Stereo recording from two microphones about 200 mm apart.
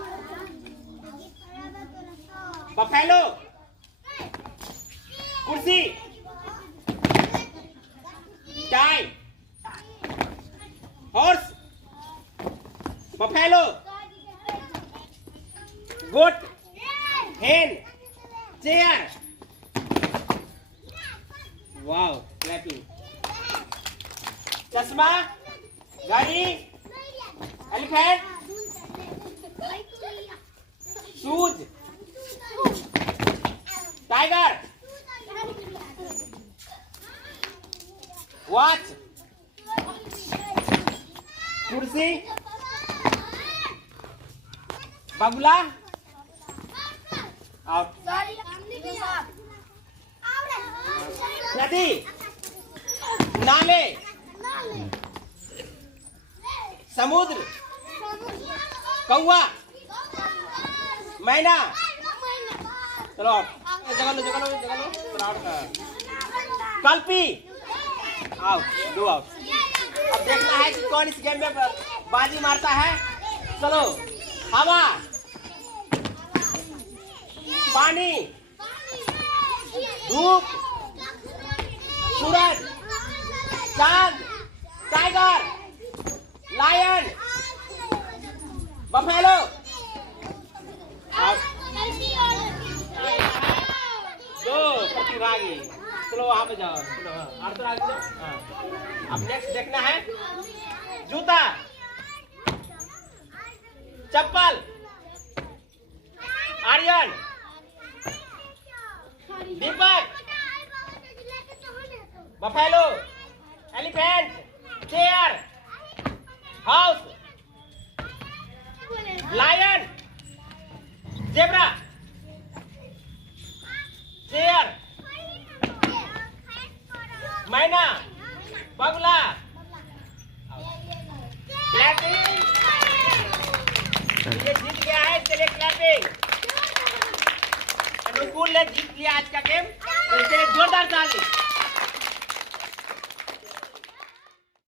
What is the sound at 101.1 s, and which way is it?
Speech, 15° left (ahead or behind).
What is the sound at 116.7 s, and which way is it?
Speech, 25° left (ahead or behind).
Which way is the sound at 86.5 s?
20° left (ahead or behind).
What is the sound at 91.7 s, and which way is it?
Children playing, 25° right (ahead or behind).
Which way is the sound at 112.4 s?
20° left (ahead or behind).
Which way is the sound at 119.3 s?
25° left (ahead or behind).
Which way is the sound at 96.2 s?
30° left (ahead or behind).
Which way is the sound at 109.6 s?
20° left (ahead or behind).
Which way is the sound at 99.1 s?
20° left (ahead or behind).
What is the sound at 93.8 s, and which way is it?
Children playing, 30° right (ahead or behind).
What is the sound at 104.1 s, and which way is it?
Speech, 15° left (ahead or behind).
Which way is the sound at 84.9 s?
20° left (ahead or behind).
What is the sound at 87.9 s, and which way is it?
Children playing, 20° right (ahead or behind).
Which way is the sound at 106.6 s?
20° left (ahead or behind).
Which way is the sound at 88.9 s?
25° left (ahead or behind).